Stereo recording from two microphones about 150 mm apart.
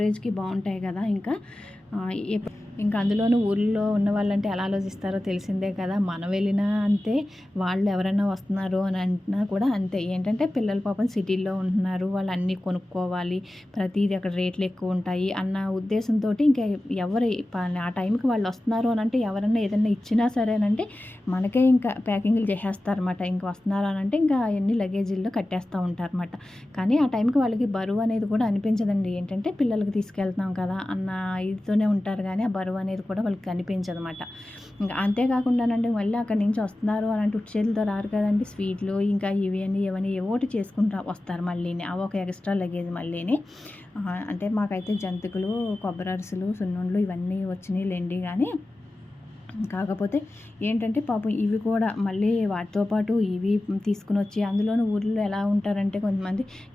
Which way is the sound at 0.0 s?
5° left (ahead or behind).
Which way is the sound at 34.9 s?
10° left (ahead or behind).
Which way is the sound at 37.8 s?
5° left (ahead or behind).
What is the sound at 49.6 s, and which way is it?
A woman's voice, 15° left (ahead or behind).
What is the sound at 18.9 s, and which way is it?
A woman's voice, centre (ahead or behind).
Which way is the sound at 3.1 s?
10° right (ahead or behind).